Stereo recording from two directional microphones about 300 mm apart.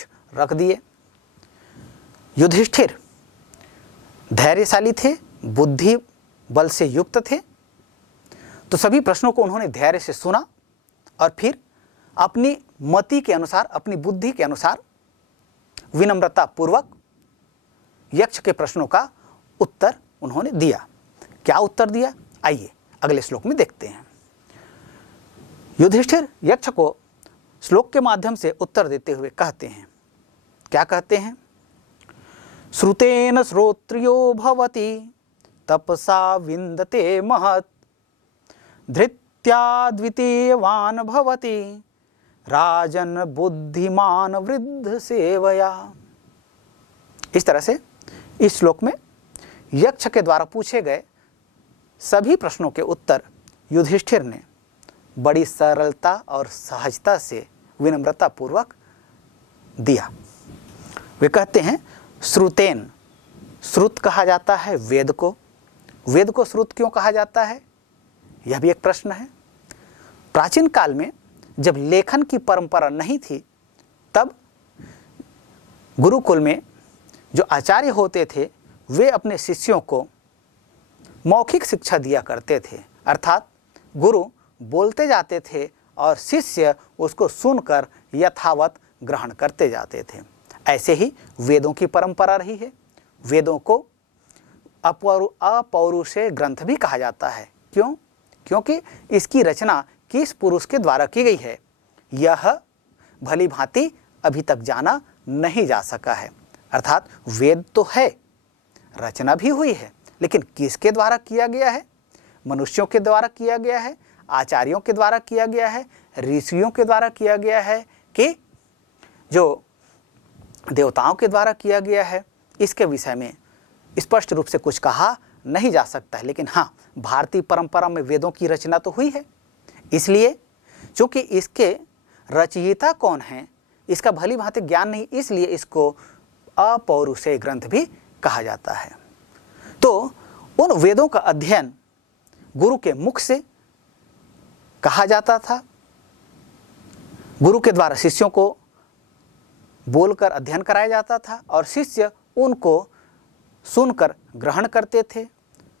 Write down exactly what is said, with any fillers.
रख दिए। युधिष्ठिर धैर्यशाली थे, बुद्धि बल से युक्त थे, तो सभी प्रश्नों को उन्होंने धैर्य से सुना और फिर अपनी मति के अनुसार, अपनी बुद्धि के अनुसार विनम्रता पूर्वक यक्ष के प्रश्नों का उत्तर उन्होंने दिया। क्या उत्तर दिया, आइए अगले श्लोक में देखते हैं। युधिष्ठिर यक्ष को श्लोक के माध्यम से उत्तर देते हुए कहते हैं, क्या कहते हैं? श्रुतेन श्रोत्रियो भवति तपसा विन्दते महत्, धृत्या द्वितीयवान भवति राजन बुद्धिमान वृद्ध सेवया। इस तरह से इस श्लोक में यक्ष के द्वारा पूछे गए सभी प्रश्नों के उत्तर युधिष्ठिर ने बड़ी सरलता और सहजता से विनम्रता पूर्वक दिया। वे कहते हैं श्रुतेन, श्रुत कहा जाता है वेद को। वेद को श्रुत क्यों कहा जाता है, यह भी एक प्रश्न है। प्राचीन काल में जब लेखन की परंपरा नहीं थी, तब गुरुकुल में जो आचार्य होते थे वे अपने शिष्यों को मौखिक शिक्षा दिया करते थे, अर्थात गुरु बोलते जाते थे और शिष्य उसको सुनकर यथावत ग्रहण करते जाते थे। ऐसे ही वेदों की परंपरा रही है। वेदों को अपौरुषेय ग्रंथ भी कहा जाता है। क्यों? क्योंकि इसकी रचना किस पुरुष के द्वारा की गई है, यह भली भांति अभी तक जाना नहीं जा सका है। अर्थात वेद तो है, रचना भी हुई है, लेकिन किसके द्वारा किया गया है? मनुष्यों के द्वारा किया गया है, आचार्यों के द्वारा किया गया है, ऋषियों के द्वारा किया गया है कि जो देवताओं के द्वारा किया गया है, इसके विषय में स्पष्ट रूप से कुछ कहा नहीं जा सकता है। लेकिन हाँ, भारतीय परंपरा में वेदों की रचना तो हुई है। इसलिए चूंकि इसके रचयिता कौन हैं इसका भली भांति ज्ञान नहीं, इसलिए इसको अपौरुषेय ग्रंथ भी कहा जाता है। तो उन वेदों का अध्ययन गुरु के मुख से कहा जाता था। गुरु के द्वारा शिष्यों को बोलकर अध्ययन कराया जाता था और शिष्य उनको सुनकर ग्रहण करते थे।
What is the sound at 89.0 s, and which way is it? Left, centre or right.
Speech, centre.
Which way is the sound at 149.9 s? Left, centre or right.
Centre.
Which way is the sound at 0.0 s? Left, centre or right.
Centre.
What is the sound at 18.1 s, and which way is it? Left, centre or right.
Speech, centre.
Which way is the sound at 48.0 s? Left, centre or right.
Centre.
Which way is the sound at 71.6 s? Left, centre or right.
Centre.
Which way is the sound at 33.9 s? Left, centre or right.
Centre.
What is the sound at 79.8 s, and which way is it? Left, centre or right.
Speech, centre.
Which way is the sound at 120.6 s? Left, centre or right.
Centre.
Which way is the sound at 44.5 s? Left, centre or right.
Centre.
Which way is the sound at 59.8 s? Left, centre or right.
Centre.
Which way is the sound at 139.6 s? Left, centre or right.
Centre.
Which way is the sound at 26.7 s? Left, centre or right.
Centre.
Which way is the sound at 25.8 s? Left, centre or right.
Centre.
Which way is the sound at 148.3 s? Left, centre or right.
Left.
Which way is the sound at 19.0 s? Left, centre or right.
Centre.